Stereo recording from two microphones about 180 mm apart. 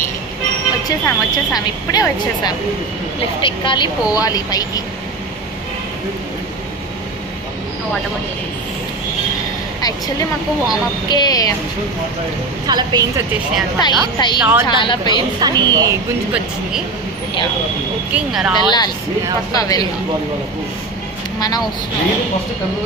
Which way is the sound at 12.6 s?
25° right (ahead or behind).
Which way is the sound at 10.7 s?
20° left (ahead or behind).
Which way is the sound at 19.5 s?
20° left (ahead or behind).